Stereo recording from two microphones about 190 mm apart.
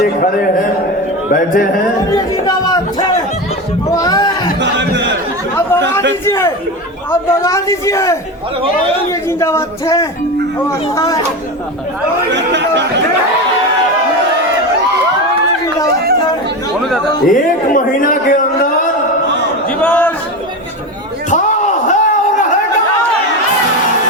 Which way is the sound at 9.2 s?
15° left (ahead or behind).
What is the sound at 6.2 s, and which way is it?
A man's voice, 15° left (ahead or behind).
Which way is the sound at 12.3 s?
70° right (ahead or behind).